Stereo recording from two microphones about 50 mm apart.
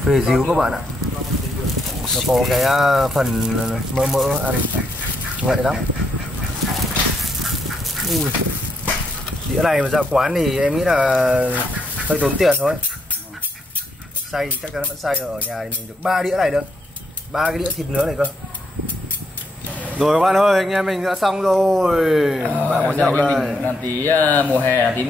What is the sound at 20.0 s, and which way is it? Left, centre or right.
Speech, centre.